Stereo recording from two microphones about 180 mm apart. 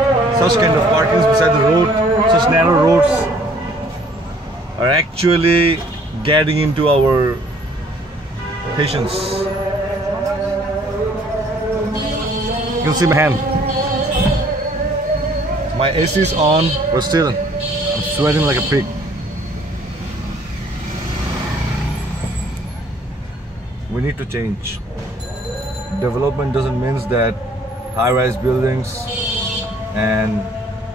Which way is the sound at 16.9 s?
25° right (ahead or behind).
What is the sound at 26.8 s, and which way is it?
Speech, 15° right (ahead or behind).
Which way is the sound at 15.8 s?
30° right (ahead or behind).